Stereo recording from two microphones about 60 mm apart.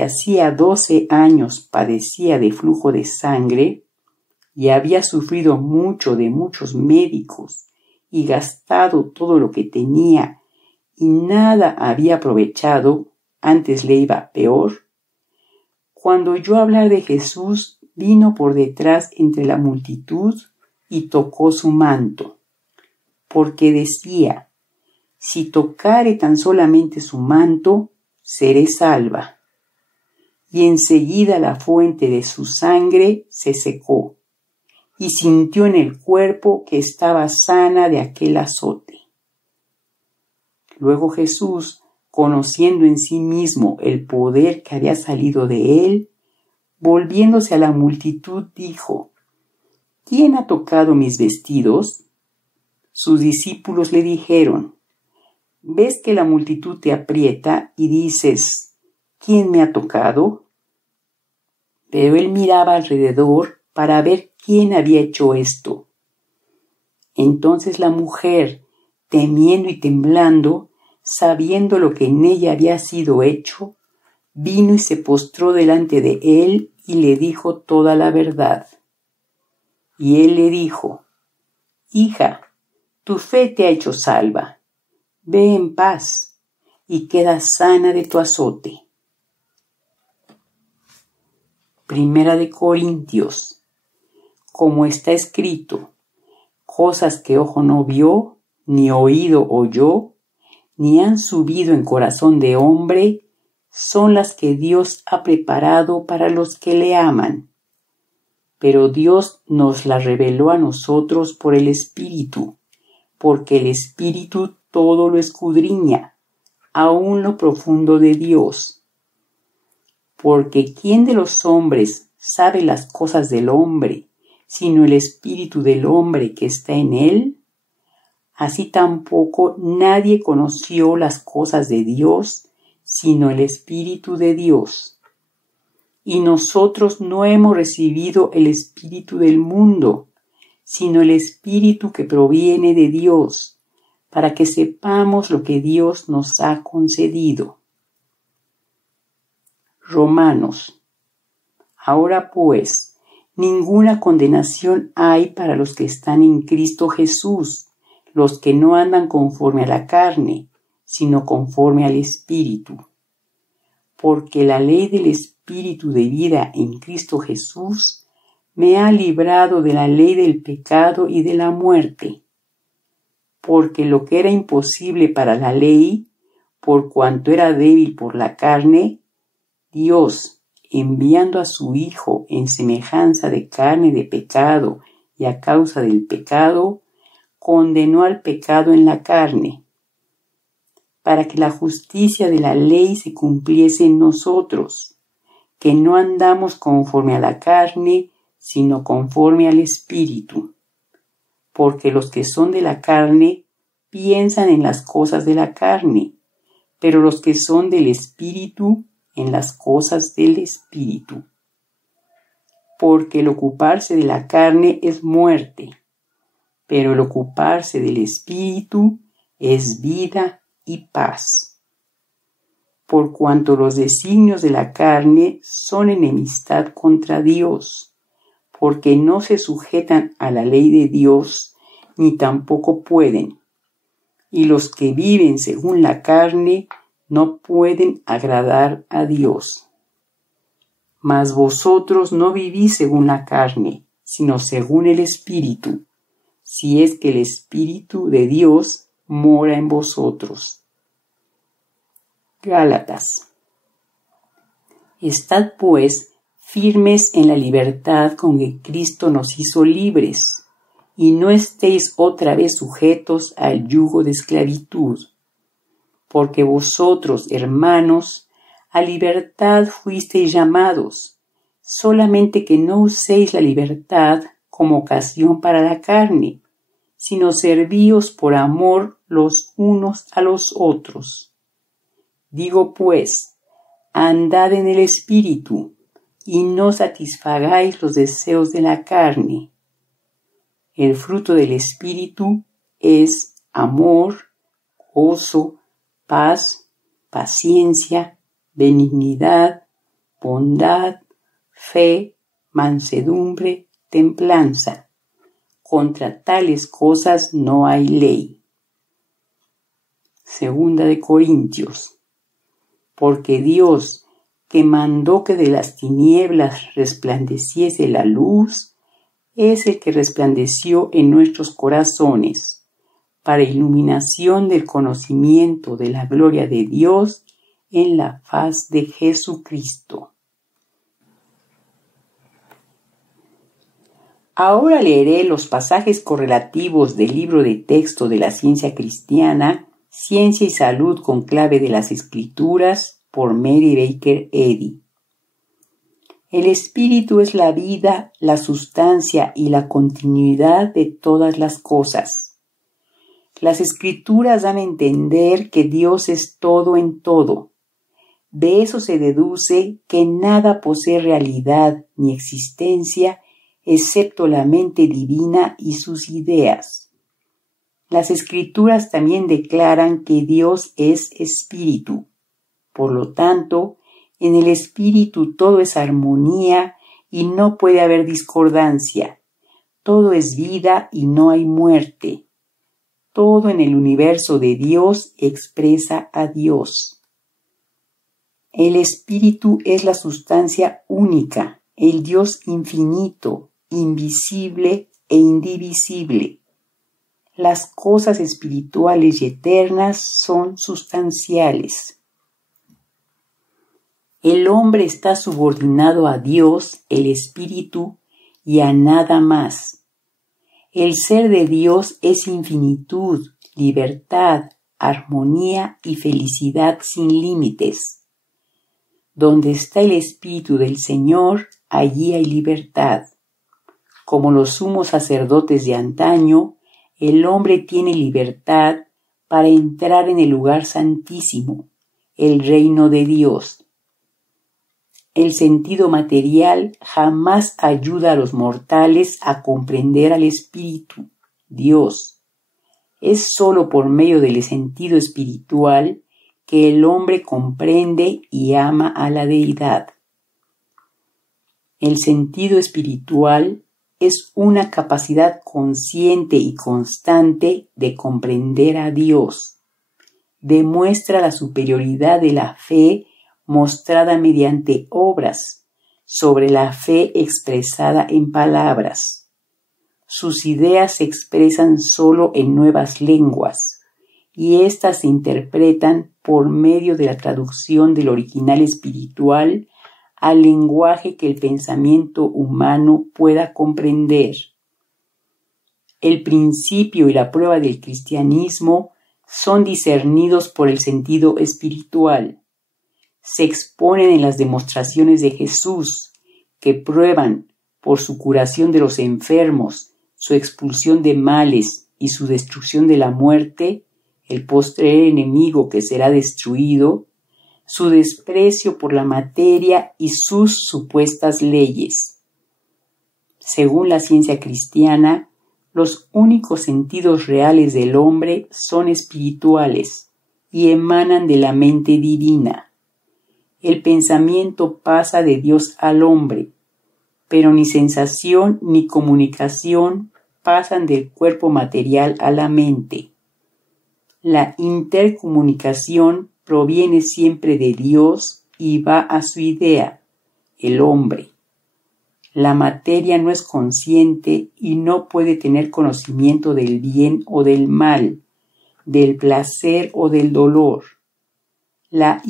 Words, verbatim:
hacía doce años padecía de flujo de sangre y había sufrido mucho de muchos médicos y gastado todo lo que tenía y nada había aprovechado, antes le iba peor, cuando oyó hablar de Jesús, vino por detrás entre la multitud y tocó su manto, porque decía: si tocare tan solamente su manto, seré salva. Y enseguida la fuente de su sangre se secó, y sintió en el cuerpo que estaba sana de aquel azote. Luego Jesús, conociendo en sí mismo el poder que había salido de él, volviéndose a la multitud, dijo: ¿Quién ha tocado mis vestidos? Sus discípulos le dijeron: ¿Ves que la multitud te aprieta y dices: ¿quién me ha tocado? Pero él miraba alrededor para ver quién había hecho esto. Entonces la mujer, temiendo y temblando, sabiendo lo que en ella había sido hecho, vino y se postró delante de él y le dijo toda la verdad. Y él le dijo: Hija, tu fe te ha hecho salva. Ve en paz y queda sana de tu azote. Primera de Corintios. Como está escrito: cosas que ojo no vio, ni oído oyó, ni han subido en corazón de hombre, son las que Dios ha preparado para los que le aman. Pero Dios nos las reveló a nosotros por el Espíritu, porque el Espíritu todo lo escudriña, aun lo profundo de Dios. Porque ¿quién de los hombres sabe las cosas del hombre, sino el espíritu del hombre que está en él? Así tampoco nadie conoció las cosas de Dios, sino el Espíritu de Dios. Y nosotros no hemos recibido el espíritu del mundo, sino el Espíritu que proviene de Dios, para que sepamos lo que Dios nos ha concedido. Romanos. Ahora pues, ninguna condenación hay para los que están en Cristo Jesús, los que no andan conforme a la carne, sino conforme al Espíritu. Porque la ley del Espíritu de vida en Cristo Jesús me ha librado de la ley del pecado y de la muerte. Porque lo que era imposible para la ley, por cuanto era débil por la carne, Dios, enviando a su Hijo en semejanza de carne de pecado y a causa del pecado, condenó al pecado en la carne, para que la justicia de la ley se cumpliese en nosotros, que no andamos conforme a la carne, sino conforme al Espíritu. Porque los que son de la carne piensan en las cosas de la carne, pero los que son del Espíritu en las cosas del Espíritu. Porque el ocuparse de la carne es muerte, pero el ocuparse del Espíritu es vida y paz. Por cuanto los designios de la carne son enemistad contra Dios, porque no se sujetan a la ley de Dios, ni tampoco pueden. Y los que viven según la carne no pueden agradar a Dios. Mas vosotros no vivís según la carne, sino según el Espíritu, si es que el Espíritu de Dios mora en vosotros. Gálatas. Estad pues firmes en la libertad con que Cristo nos hizo libres, y no estéis otra vez sujetos al yugo de esclavitud. Porque vosotros, hermanos, a libertad fuisteis llamados, solamente que no uséis la libertad como ocasión para la carne, sino servíos por amor los unos a los otros. Digo pues, andad en el Espíritu, y no satisfagáis los deseos de la carne, El fruto del Espíritu es amor, gozo, paz, paciencia, benignidad, bondad, fe, mansedumbre, templanza. Contra tales cosas no hay ley. Segunda de Corintios. Porque Dios, que mandó que de las tinieblas resplandeciese la luz, es el que resplandeció en nuestros corazones, para iluminación del conocimiento de la gloria de Dios en la faz de Jesucristo. Ahora leeré los pasajes correlativos del libro de texto de la ciencia cristiana, Ciencia y Salud con clave de las Escrituras, por Mary Baker Eddy. El espíritu es la vida, la sustancia y la continuidad de todas las cosas. Las Escrituras dan a entender que Dios es todo en todo. De eso se deduce que nada posee realidad ni existencia excepto la mente divina y sus ideas. Las Escrituras también declaran que Dios es espíritu. Por lo tanto, en el espíritu todo es armonía y no puede haber discordancia. Todo es vida y no hay muerte. Todo en el universo de Dios expresa a Dios. El espíritu es la sustancia única, el Dios infinito, invisible e indivisible. Las cosas espirituales y eternas son sustanciales. El hombre está subordinado a Dios, el Espíritu, y a nada más. El ser de Dios es infinitud, libertad, armonía y felicidad sin límites. Donde está el Espíritu del Señor, allí hay libertad. Como los sumos sacerdotes de antaño, el hombre tiene libertad para entrar en el lugar santísimo, el reino de Dios. El sentido material jamás ayuda a los mortales a comprender al Espíritu, Dios. Es sólo por medio del sentido espiritual que el hombre comprende y ama a la deidad. El sentido espiritual es una capacidad consciente y constante de comprender a Dios. Demuestra la superioridad de la fe mostrada mediante obras, sobre la fe expresada en palabras. Sus ideas se expresan solo en nuevas lenguas, y éstas se interpretan por medio de la traducción del original espiritual al lenguaje que el pensamiento humano pueda comprender. El principio y la prueba del cristianismo son discernidos por el sentido espiritual. Se exponen en las demostraciones de Jesús, que prueban, por su curación de los enfermos, su expulsión de males y su destrucción de la muerte, el postrer enemigo que será destruido, su desprecio por la materia y sus supuestas leyes. Según la ciencia cristiana, los únicos sentidos reales del hombre son espirituales y emanan de la mente divina. El pensamiento pasa de Dios al hombre, pero ni sensación ni comunicación pasan del cuerpo material a la mente. La intercomunicación proviene siempre de Dios y va a su idea, el hombre. La materia no es consciente y no puede tener conocimiento del bien o del mal, del placer o del dolor. La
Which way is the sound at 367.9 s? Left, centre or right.
Right.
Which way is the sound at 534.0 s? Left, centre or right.
Right.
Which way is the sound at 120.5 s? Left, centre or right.
Right.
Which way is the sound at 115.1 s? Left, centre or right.
Right.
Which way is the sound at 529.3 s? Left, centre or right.
Right.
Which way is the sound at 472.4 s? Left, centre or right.
Right.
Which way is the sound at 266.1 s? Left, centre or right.
Right.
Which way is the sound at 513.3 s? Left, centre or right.
Right.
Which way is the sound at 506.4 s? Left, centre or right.
Right.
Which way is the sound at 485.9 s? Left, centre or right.
Right.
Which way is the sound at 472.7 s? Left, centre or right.
Right.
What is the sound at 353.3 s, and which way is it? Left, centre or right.
Speech, right.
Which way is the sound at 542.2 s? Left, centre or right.
Right.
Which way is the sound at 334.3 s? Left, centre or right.
Right.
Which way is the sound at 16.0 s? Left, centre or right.
Right.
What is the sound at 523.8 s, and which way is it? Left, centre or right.
Speech, right.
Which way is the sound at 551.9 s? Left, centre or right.
Right.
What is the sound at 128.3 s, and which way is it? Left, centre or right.
Speech, right.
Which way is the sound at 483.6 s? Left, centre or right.
Right.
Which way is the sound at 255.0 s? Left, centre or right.
Right.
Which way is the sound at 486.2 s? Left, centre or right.
Right.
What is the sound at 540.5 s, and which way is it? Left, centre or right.
Speech, right.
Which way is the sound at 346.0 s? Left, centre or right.
Right.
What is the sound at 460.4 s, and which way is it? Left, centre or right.
Speech, right.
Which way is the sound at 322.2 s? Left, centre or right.
Right.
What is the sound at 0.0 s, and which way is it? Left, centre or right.
Speech, right.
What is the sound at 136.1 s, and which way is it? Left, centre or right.
Speech, right.